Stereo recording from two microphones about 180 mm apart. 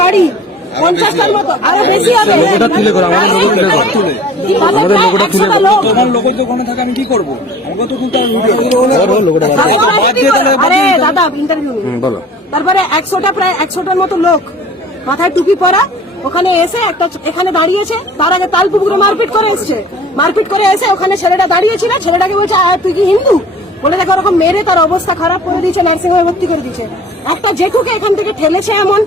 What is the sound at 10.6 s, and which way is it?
Speech, 35° left (ahead or behind).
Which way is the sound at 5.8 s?
60° left (ahead or behind).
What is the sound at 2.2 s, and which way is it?
Speech, 35° left (ahead or behind).